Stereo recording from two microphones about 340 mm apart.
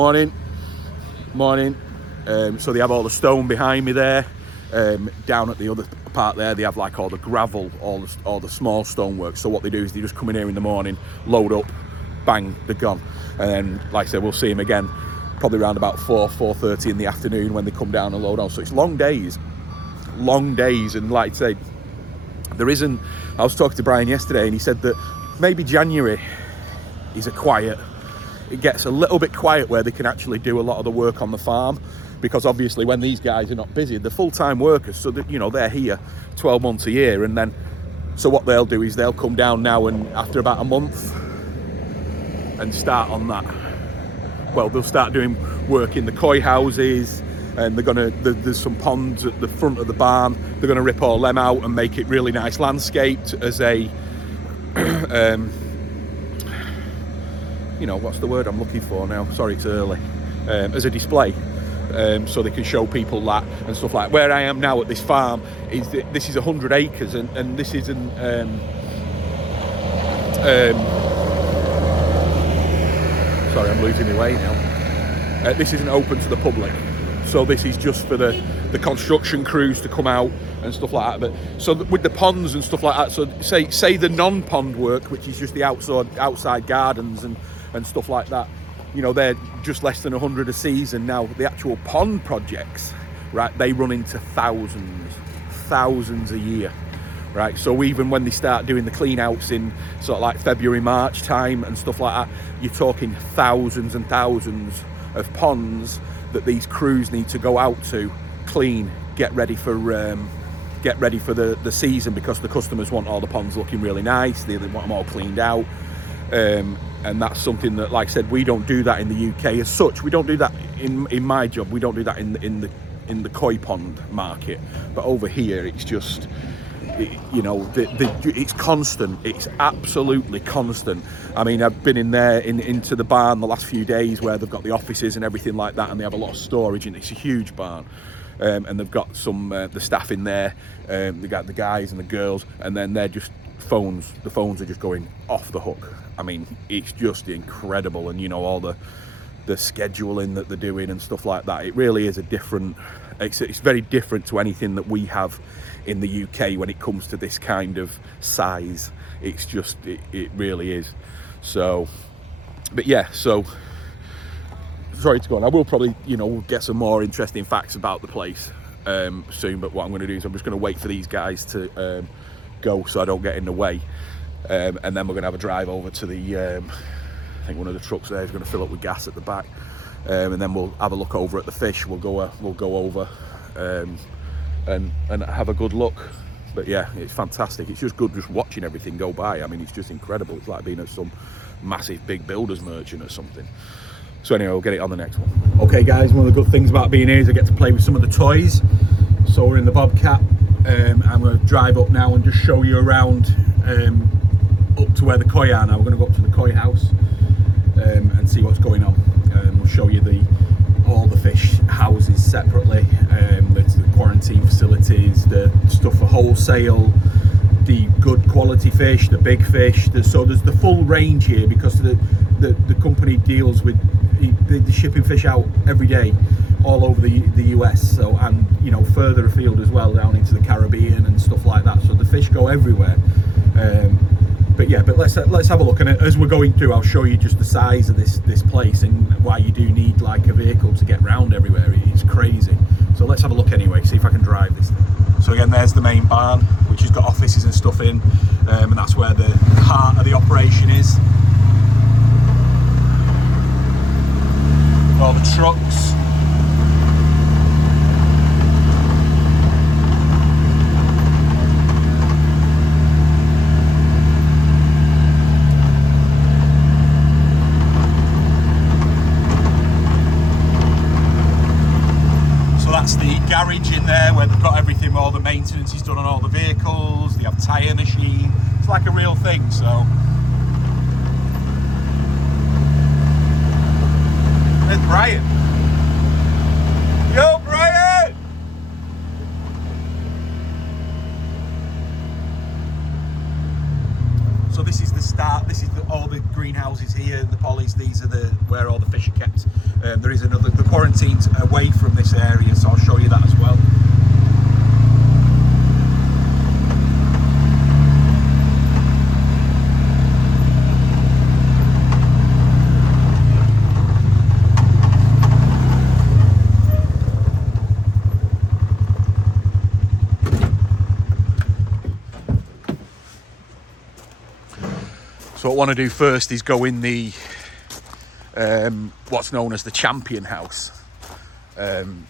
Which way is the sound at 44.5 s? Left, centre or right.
Centre.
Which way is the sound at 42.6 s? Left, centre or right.
Centre.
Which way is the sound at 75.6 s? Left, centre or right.
Centre.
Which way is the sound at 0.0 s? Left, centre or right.
Centre.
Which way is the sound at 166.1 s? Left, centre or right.
Centre.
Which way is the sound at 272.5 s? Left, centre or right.
Centre.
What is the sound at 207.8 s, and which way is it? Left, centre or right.
Speech, centre.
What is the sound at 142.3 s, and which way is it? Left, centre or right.
Speech, centre.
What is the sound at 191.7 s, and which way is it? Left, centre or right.
Speech, centre.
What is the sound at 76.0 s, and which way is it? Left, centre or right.
Speech, right.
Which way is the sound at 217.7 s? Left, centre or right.
Centre.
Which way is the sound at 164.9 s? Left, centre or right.
Centre.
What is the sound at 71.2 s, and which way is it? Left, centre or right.
Vehicle, centre.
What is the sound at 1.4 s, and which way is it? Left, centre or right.
Speech, centre.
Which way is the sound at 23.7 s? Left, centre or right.
Centre.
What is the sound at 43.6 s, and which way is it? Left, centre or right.
Vehicle, left.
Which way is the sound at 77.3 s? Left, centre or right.
Centre.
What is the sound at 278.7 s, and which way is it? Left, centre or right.
Speech, centre.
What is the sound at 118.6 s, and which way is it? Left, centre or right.
Speech, centre.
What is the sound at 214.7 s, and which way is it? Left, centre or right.
Vehicle, centre.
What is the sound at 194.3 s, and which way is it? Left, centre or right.
Speech, centre.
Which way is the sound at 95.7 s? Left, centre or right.
Centre.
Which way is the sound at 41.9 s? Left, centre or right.
Left.